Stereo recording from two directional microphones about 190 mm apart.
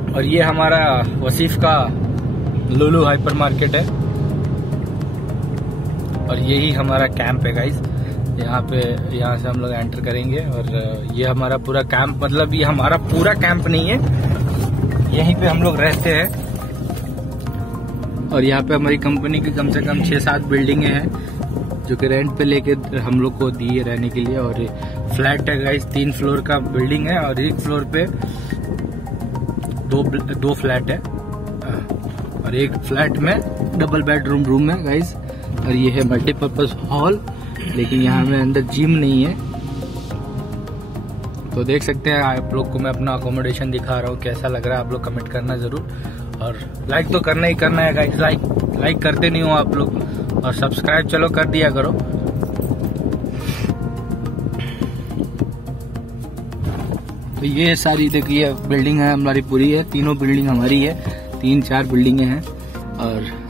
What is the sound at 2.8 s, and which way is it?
Speech, 25° left (ahead or behind).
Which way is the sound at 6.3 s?
25° left (ahead or behind).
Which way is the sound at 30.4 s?
10° left (ahead or behind).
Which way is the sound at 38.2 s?
10° right (ahead or behind).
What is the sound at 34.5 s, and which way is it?
Speech, 15° right (ahead or behind).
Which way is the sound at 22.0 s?
10° right (ahead or behind).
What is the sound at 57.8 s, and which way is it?
Speech, 20° right (ahead or behind).